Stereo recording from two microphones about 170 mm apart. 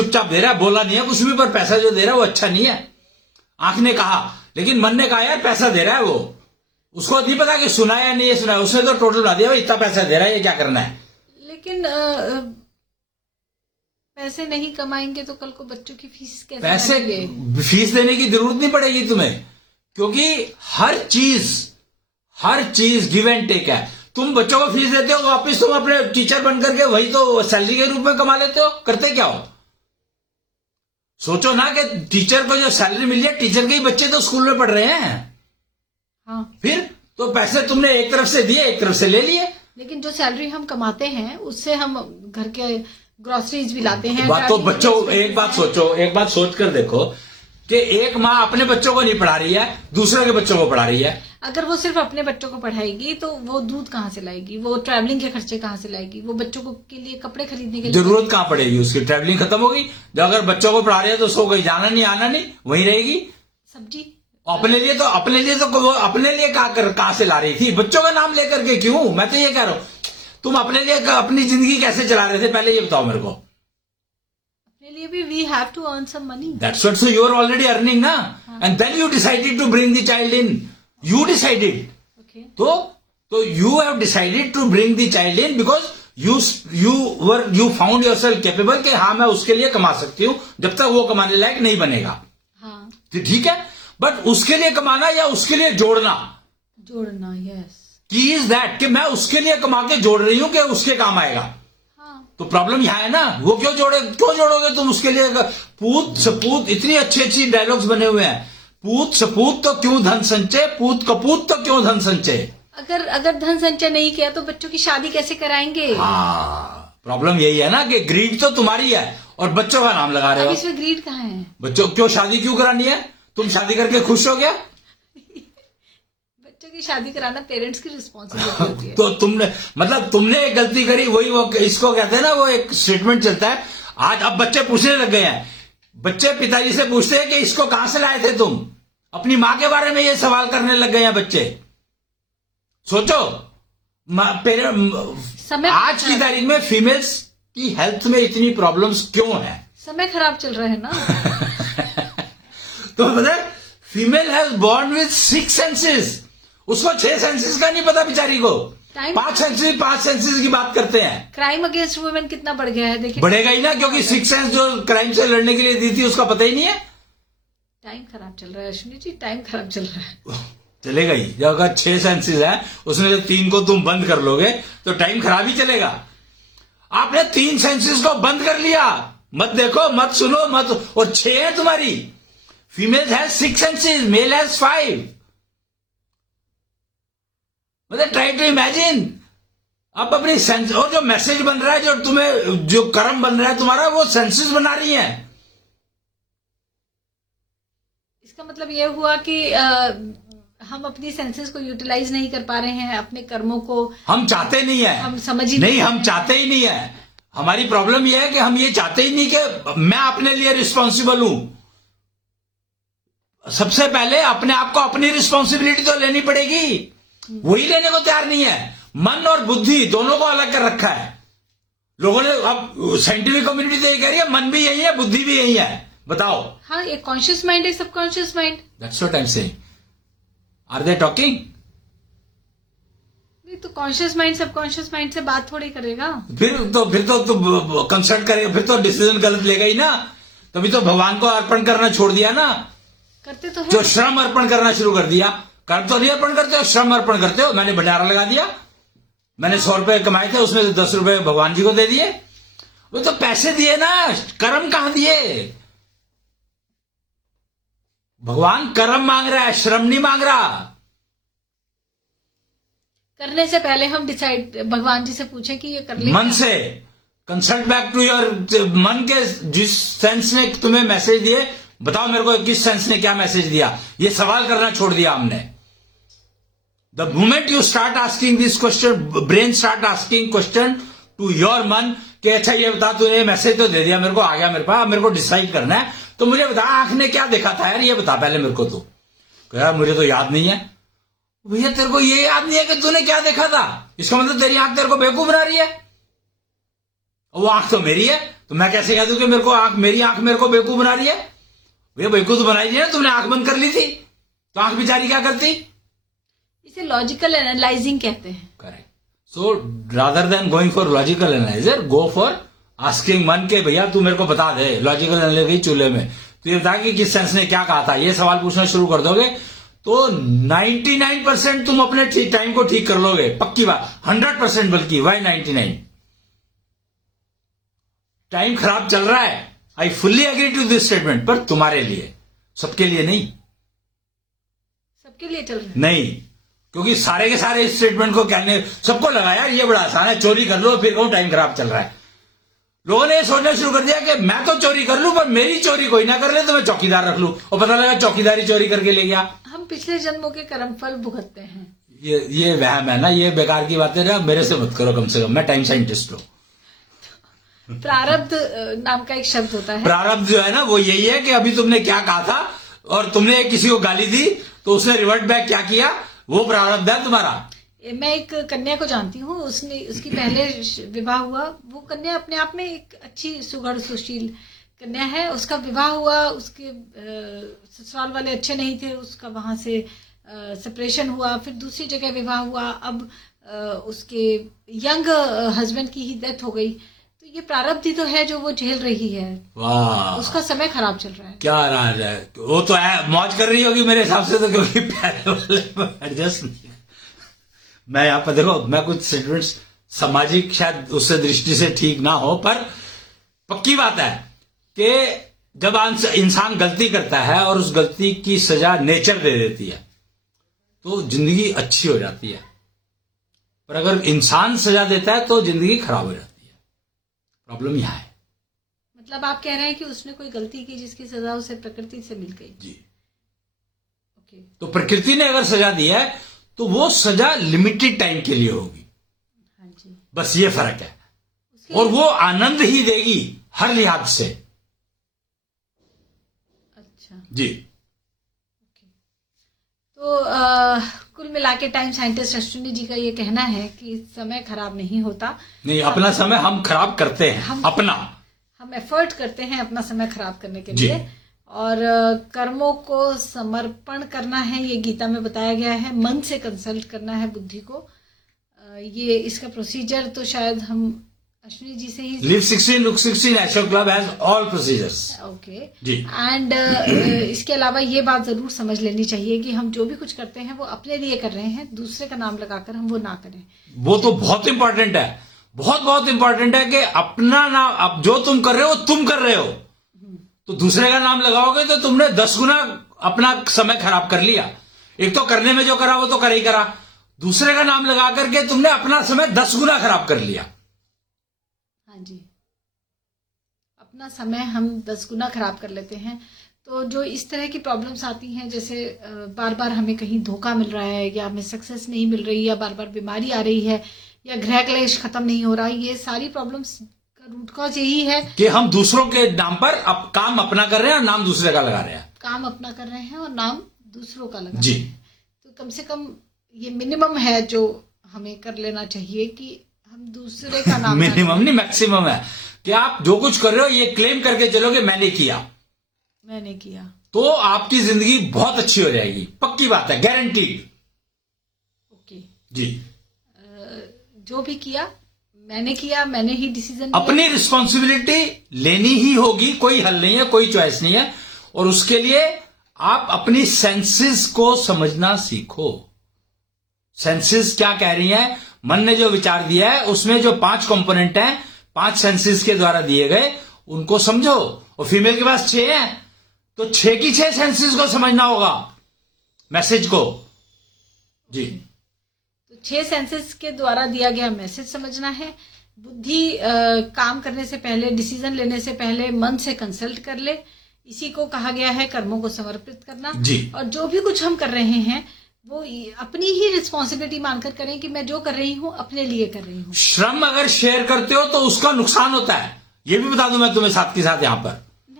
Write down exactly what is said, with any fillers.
चुपचाप दे रहा है, बोला नहीं है कुछ भी, पर पैसा जो दे रहा है वो अच्छा नहीं है। आंख ने कहा, लेकिन मन ने कहा यार पैसा दे रहा है वो, उसको नहीं पता कि सुना या नहीं सुना, उसने तो टोटल बना दिया भाई इतना पैसा दे रहा है, ये क्या करना है। लेकिन आ, पैसे नहीं कमाएंगे तो कल को बच्चों की फीस कैसे पैसे देंगे? फीस देने की जरूरत नहीं पड़ेगी तुम्हें, क्योंकि हर चीज हर चीज गिव एंड टेक है। तुम बच्चों को फीस देते हो, वापिस तुम अपने टीचर बन करके वही तो सैलरी के रूप में कमा लेते हो। करते क्या हो? सोचो ना कि टीचर को जो सैलरी मिल जाए, टीचर के ही बच्चे तो स्कूल में पढ़ रहे हैं। हाँ। फिर तो पैसे तुमने एक तरफ से दिए, एक तरफ से ले लिए। लेकिन जो सैलरी हम कमाते हैं उससे हम घर के ग्रोसरीज भी लाते हैं। बात तो बच्चों, एक बात सोचो, एक बात सोच कर देखो कि एक माँ अपने बच्चों को नहीं पढ़ा रही है, दूसरे के बच्चों को पढ़ा रही है। अगर वो सिर्फ अपने बच्चों को पढ़ाएगी तो वो दूध कहाँ से लाएगी, वो ट्रैवलिंग के खर्चे कहाँ से लाएगी, वो बच्चों को के लिए कपड़े खरीदने के लिए जरूरत कहाँ पड़ेगी उसकी? ट्रैवलिंग खत्म होगी। जब अगर बच्चों को पढ़ा रही है तो उसको कहीं जाना नहीं, आना नहीं, वहीं रहेगी। सब्जी अपने लिए तो अपने लिए तो वो अपने लिए कहाँ से ला रही थी? बच्चों का नाम लेकर के क्यों? मैं तो ये कह रहा हूँ, तुम अपने लिए अपनी जिंदगी कैसे चला रहे थे पहले ये बताओ मेरे को। अपने लिए भी we have to earn some money. That's what, so you are already earning ना, and then you decided to bring the child in. You decided. Okay. तो तो you have decided to bring the child in because you you were you found yourself capable कि हाँ मैं उसके लिए कमा सकती हूँ जब तक वो कमाने लायक नहीं बनेगा। हाँ। ठीक है, बट उसके लिए कमाना या उसके लिए जोड़ना? जोड़ना, यस। की इज दैट कि मैं उसके लिए कमा के जोड़ रही हूं कि उसके काम आएगा। हाँ। तो प्रॉब्लम यहां है ना, वो क्यों जोड़े, क्यों जोड़ोगे तुम उसके लिए? पूत सपूत इतनी अच्छी अच्छी डायलॉग्स बने हुए हैं, पूत सपूत तो क्यों धन संचय, पूत कपूत तो क्यों धन संचय। अगर अगर धन संचय नहीं किया तो बच्चों की शादी कैसे कराएंगे? हाँ, प्रॉब्लम यही है ना कि ग्रीड तो तुम्हारी है और बच्चों का नाम लगा रहे हो। इसमें ग्रीड कहाँ है? बच्चों क्यों शादी क्यों करानी है? तुम शादी करके खुश हो गया? बच्चों की शादी कराना पेरेंट्स की रिस्पॉन्सिबिलिटी होती है। तो तुमने मतलब तुमने एक गलती करी, वही वो इसको कहते हैं ना, वो एक स्टेटमेंट चलता है आज। अब बच्चे पूछने लग गए हैं, बच्चे पिताजी से पूछते हैं कि इसको कहां से लाए थे तुम? अपनी माँ के बारे में ये सवाल करने लग गए हैं बच्चे। सोचो, आज की तारीख में फीमेल्स की हेल्थ में इतनी प्रॉब्लम्स क्यों है? समय खराब चल रहा है ना। तो पता है, female has born with six senses, उसको छह सेंसेस का नहीं पता बेचारी को। पांच सेंसेस पांच सेंसेस की बात करते हैं। क्राइम अगेंस्ट वुमेन कितना बढ़ गया है देखिए। बढ़ेगा ही ना, क्योंकि सिक्स सेंस जो क्राइम से लड़ने के लिए दी थी उसका पता ही नहीं है। टाइम खराब चल रहा है अश्विनी जी, टाइम खराब चल रहा है। चलेगा ही, जब अगर छह सेंसेस है उसमें जो तीन को तुम बंद कर लोगे तो टाइम खराब ही चलेगा। आपने तीन सेंसेस को बंद कर लिया, मत देखो मत सुनो मत, और छह है तुम्हारी। Female has six senses, male has five. मतलब ट्राई टू इमेजिन, अब अपनी सेंस, और जो मैसेज बन रहा है, जो तुम्हें जो कर्म बन रहा है तुम्हारा, वो सेंसेस बना रही है। इसका मतलब ये हुआ कि आ, हम अपनी सेंसेस को यूटिलाइज नहीं कर पा रहे हैं, अपने कर्मों को हम चाहते नहीं है, हम समझ ही नहीं, हम चाहते ही नहीं है। हमारी प्रॉब्लम यह है कि हम ये चाहते ही नहीं कि मैं अपने लिए रिस्पॉन्सिबल हूं। सबसे पहले अपने आप को अपनी रिस्पॉन्सिबिलिटी तो लेनी पड़ेगी, वही लेने को तैयार नहीं है। मन और बुद्धि दोनों को अलग कर रखा है लोगों ने। अब साइंटिफिक कम्युनिटी तो ये कह रही है मन भी यही है बुद्धि भी यही है। बताओ। हाँ, एक कॉन्शियस माइंड है, subconscious mind. That's what I am saying. Are they talking? नहीं तो कॉन्शियस माइंड सबकॉन्शियस माइंड से बात थोड़ी करेगा। फिर तो फिर तो, तो कंसल्ट करेगा, फिर तो डिसीजन गलत लेगा ही ना। तभी तो भगवान को अर्पण करना छोड़ दिया ना। करते तो है। जो श्रम अर्पण करना शुरू कर दिया। कर्म तो नहीं अर्पण करते हो, श्रम अर्पण करते हो। मैंने भंडारा लगा दिया, मैंने सौ रुपए कमाए थे, उसमें से दस रुपए भगवान जी को दे दिए। वो तो पैसे दिए ना, कर्म कहां दिए? भगवान कर्म मांग रहा है, श्रम नहीं मांग रहा। करने से पहले हम डिसाइड भगवान जी से पूछें कि ये कर ले मन से। कंसल्ट बैक टू योर मन के जिस सेंस ने तुम्हें मैसेज दिए, बताओ मेरे को किस सेंस ने क्या मैसेज दिया। ये सवाल करना छोड़ दिया हमने। The moment you start asking this question, brain start asking question to your मन कि अच्छा ये बता, तूने मैसेज तो दे दिया मेरे को, आ गया मेरे पास, मेरे को डिसाइड करना है, तो मुझे बता आंख ने क्या देखा था यार, ये बता पहले मेरे को। तो यार मुझे तो याद नहीं है। भैया तेरे को ये याद नहीं है कि तूने क्या देखा था? इसका मतलब तेरी आंख तेरे को बेवकूफ बना रही है। वो आंख तो मेरी है, तो मैं कैसे कह दूं कि मेरे को आंख, मेरी आंख मेरे को बेवकूफ बना रही है? भैया बेवकूफ तो बनाई नहीं है, तुमने आंख बंद कर ली थी तो आंख बेचारी क्या करती? इसे लॉजिकल एनालाइजिंग कहते हैं। Correct. So rather than going for logical analyser, go for asking मन के भैया तू मेरे को बता दे लॉजिकल एनालाइजर चूल्हे में तो ये बता कि किस सेंस ने क्या कहा था। ये सवाल पूछना शुरू कर दोगे तो निन्यानवे परसेंट तुम अपने टाइम को ठीक कर लोगे, पक्की बात। हंड्रेड परसेंट बल्कि, वाई नाइन्टी नाइन? टाइम खराब चल रहा है, I fully agree to this statement, पर तुम्हारे लिए, सबके लिए नहीं। सबके लिए चल रहा है नहीं, क्योंकि सारे के सारे इस स्टेटमेंट को कहने सबको लगाया ये बड़ा आसान है, चोरी कर लो फिर कहूं टाइम खराब चल रहा है। लोगों ने ये सोचना शुरू कर दिया कि मैं तो चोरी कर लूं पर मेरी चोरी कोई ना कर ले तो मैं चौकीदार रख लूं, और पता लगा चौकीदारी चोरी करके ले गया। हम पिछले जन्मों के कर्मफल भुगतते हैं। ये ये वहम है ना, ये बेकार की बातें ना मेरे से मत करो, कम से कम मैं टाइम साइंटिस्ट हूं। प्रारब्ध नाम का एक शब्द होता है। प्रारब्ध जो है ना वो यही है कि अभी तुमने क्या कहा था और तुमने किसी को गाली दी तो उसने रिवर्ट बैक क्या किया, वो प्रारब्ध है तुम्हारा। मैं एक कन्या को जानती हूँ, उसने उसकी पहले विवाह हुआ, वो कन्या अपने आप में एक अच्छी सुगढ़ सुशील कन्या है। उसका विवाह हुआ, उसके ससुराल वाले अच्छे नहीं थे, उसका वहां से सेपरेशन हुआ, फिर दूसरी जगह विवाह हुआ, अब आ, उसके यंग हस्बैंड की ही डेथ हो गई। तो ये प्रारब्ध ही तो है जो वो झेल रही है। वाह, उसका समय खराब चल रहा है। क्या राज है, वो तो है मौज कर रही होगी मेरे हिसाब से, तो क्योंकि पहले वाले एडजस्ट नहीं। मैं यहाँ पर देखो, मैं कुछ स्टेटमेंट्स सामाजिक शायद उससे दृष्टि से ठीक ना हो, पर पक्की बात है कि जब इंसान गलती करता है और उस गलती की सजा नेचर दे देती है तो जिंदगी अच्छी हो जाती है, पर अगर इंसान सजा देता है तो जिंदगी खराब हो जाती है। प्रॉब्लम यह है। मतलब आप कह रहे हैं कि उसने कोई गलती की जिसकी सजा उसे प्रकृति से मिल गई। जी ओके। तो प्रकृति ने अगर सजा दी है तो वो सजा लिमिटेड टाइम के लिए होगी। हाँ जी। बस ये फर्क है, और वो आनंद ही देगी हर लिहाज से। अच्छा जी। ओके। तो आ, कुल मिला के टाइम साइंटिस्ट अश्विनी जी का ये कहना है कि समय खराब नहीं होता। नहीं, अपना समय हम खराब करते हैं। हम अपना हम एफर्ट करते हैं अपना समय खराब करने के लिए, और कर्मों को समर्पण करना है, ये गीता में बताया गया है। मन से कंसल्ट करना है बुद्धि को। ये इसका प्रोसीजर तो शायद हम अश्विनी जी से ही। Live sixteen look sixteen एशो club has all procedures. Okay ji. And इसके अलावा ये बात जरूर समझ लेनी चाहिए कि हम जो भी कुछ करते हैं वो अपने लिए कर रहे हैं, दूसरे का नाम लगाकर हम वो ना करें। वो तो बहुत इंपॉर्टेंट है, बहुत बहुत इंपॉर्टेंट है कि अपना नाम, अब जो तुम कर रहे हो तुम कर रहे हो, तो दूसरे का नाम लगाओगे तो तुमने दस गुना अपना समय खराब कर लिया। एक तो करने में जो करा वो तो कर ही करा, दूसरे का नाम लगा करके तुमने अपना समय दस गुना खराब कर लिया। हाँ जी, अपना समय हम दस गुना खराब कर लेते हैं। तो जो इस तरह की प्रॉब्लम्स आती हैं, जैसे बार बार हमें कहीं धोखा मिल रहा है, या हमें सक्सेस नहीं मिल रही, या बार बार बीमारी आ रही है, या गृह क्लेश खत्म नहीं हो रहा, ये सारी प्रॉब्लम्स रूट कॉज यही है कि हम दूसरों के नाम पर अब काम अपना कर रहे हैं और नाम दूसरे का लगा रहे हैं। काम अपना कर रहे हैं और नाम दूसरों का लगा रहे हैं। तो कम से कम ये मिनिमम है जो हमें कर लेना चाहिए कि हम दूसरे का नाम मिनिमम नहीं मैक्सिमम है कि आप जो कुछ कर रहे हो ये क्लेम करके चलो कि मैंने किया मैंने किया तो आपकी जिंदगी बहुत अच्छी हो जाएगी। पक्की बात है, गारंटीड। ओके जी। जो भी किया मैंने किया, मैंने ही डिसीजन, अपनी रिस्पॉन्सिबिलिटी लेनी ही होगी, कोई हल नहीं है, कोई चॉइस नहीं है। और उसके लिए आप अपनी सेंसेस को समझना सीखो। सेंसेस क्या कह रही हैं, मन ने जो विचार दिया है उसमें जो पांच कंपोनेंट हैं, पांच सेंसेस के द्वारा दिए गए, उनको समझो। और फीमेल के पास छह हैं तो छह की छह सेंसेस को समझना होगा, मैसेज को। जी, छह सेंसेस के द्वारा दिया गया मैसेज समझना है। बुद्धि आ, काम करने से पहले, डिसीजन लेने से पहले मन से कंसल्ट कर ले। इसी को कहा गया है कर्मों को समर्पित करना। जी। और जो भी कुछ हम कर रहे हैं वो अपनी ही रिस्पॉन्सिबिलिटी मानकर करें कि मैं जो कर रही हूं अपने लिए कर रही हूं। श्रम अगर शेयर करते हो तो उसका नुकसान होता है, ये भी बता दूं मैं तुम्हें साथ के साथ यहां पर।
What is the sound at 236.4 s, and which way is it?
A man's voice, 15° right (ahead or behind).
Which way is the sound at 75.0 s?
5° right (ahead or behind).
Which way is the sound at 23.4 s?
15° right (ahead or behind).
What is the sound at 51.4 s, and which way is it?
A woman's voice, centre (ahead or behind).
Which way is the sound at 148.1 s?
20° right (ahead or behind).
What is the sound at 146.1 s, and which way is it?
A man's voice, 15° right (ahead or behind).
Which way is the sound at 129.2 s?
15° right (ahead or behind).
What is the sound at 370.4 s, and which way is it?
A woman's voice, centre (ahead or behind).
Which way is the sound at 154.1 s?
10° right (ahead or behind).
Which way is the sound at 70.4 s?
15° right (ahead or behind).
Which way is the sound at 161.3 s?
Centre (ahead or behind).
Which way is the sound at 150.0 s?
Centre (ahead or behind).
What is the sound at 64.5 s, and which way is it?
A man's voice, 15° right (ahead or behind).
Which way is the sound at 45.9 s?
5° right (ahead or behind).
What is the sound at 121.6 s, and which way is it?
Speech, 15° right (ahead or behind).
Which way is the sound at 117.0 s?
10° right (ahead or behind).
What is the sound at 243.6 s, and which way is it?
A man's voice, 15° right (ahead or behind).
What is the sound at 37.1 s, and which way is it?
Speech, 15° right (ahead or behind).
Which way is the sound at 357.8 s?
Centre (ahead or behind).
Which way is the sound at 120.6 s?
Centre (ahead or behind).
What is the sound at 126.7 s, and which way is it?
A woman's voice, 5° right (ahead or behind).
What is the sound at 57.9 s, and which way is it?
A man's voice, 15° right (ahead or behind).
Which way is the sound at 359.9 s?
15° right (ahead or behind).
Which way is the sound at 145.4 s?
Centre (ahead or behind).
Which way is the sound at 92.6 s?
10° right (ahead or behind).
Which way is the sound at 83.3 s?
15° right (ahead or behind).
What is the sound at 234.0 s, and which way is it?
Speech, 5° right (ahead or behind).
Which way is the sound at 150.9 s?
15° right (ahead or behind).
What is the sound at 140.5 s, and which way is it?
A man's voice, 15° right (ahead or behind).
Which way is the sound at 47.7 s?
15° right (ahead or behind).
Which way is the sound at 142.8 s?
10° right (ahead or behind).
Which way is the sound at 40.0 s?
5° right (ahead or behind).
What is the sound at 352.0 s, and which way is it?
A man's voice, 15° right (ahead or behind).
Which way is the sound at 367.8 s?
Centre (ahead or behind).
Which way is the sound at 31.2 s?
10° right (ahead or behind).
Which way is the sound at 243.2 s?
Centre (ahead or behind).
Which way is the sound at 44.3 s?
15° right (ahead or behind).